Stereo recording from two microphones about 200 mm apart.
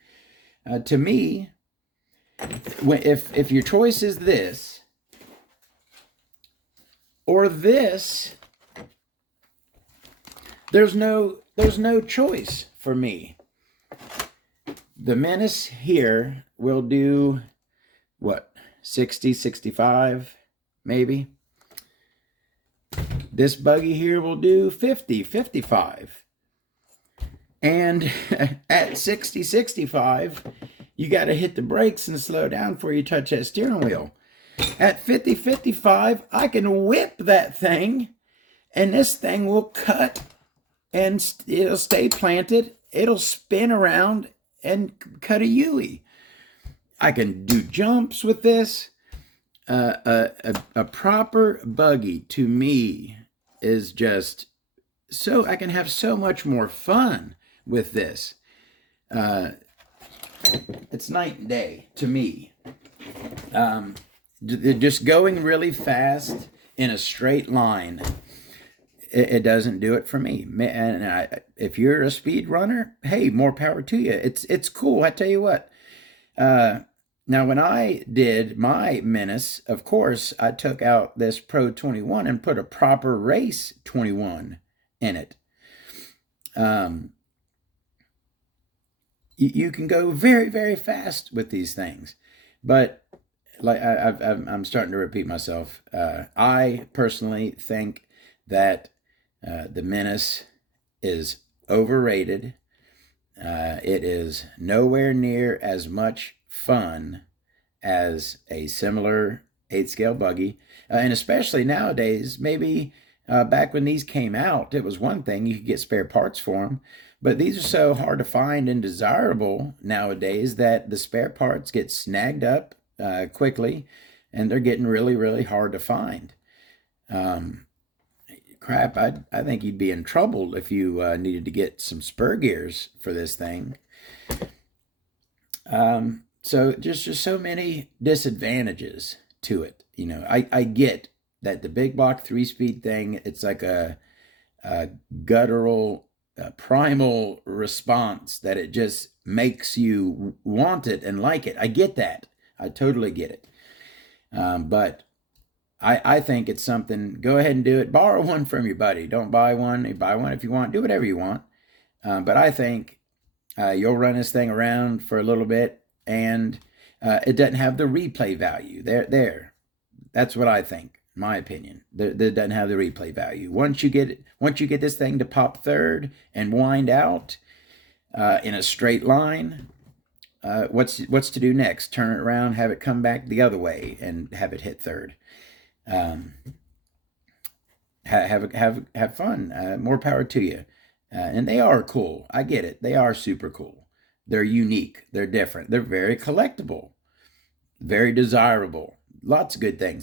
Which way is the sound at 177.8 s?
60° right (ahead or behind).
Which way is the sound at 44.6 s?
40° right (ahead or behind).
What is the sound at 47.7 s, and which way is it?
Speech, 40° right (ahead or behind).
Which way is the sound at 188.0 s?
60° right (ahead or behind).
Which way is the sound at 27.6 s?
50° right (ahead or behind).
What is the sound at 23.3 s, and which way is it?
Speech, 50° right (ahead or behind).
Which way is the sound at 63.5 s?
60° right (ahead or behind).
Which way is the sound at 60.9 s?
55° right (ahead or behind).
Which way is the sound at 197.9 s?
60° right (ahead or behind).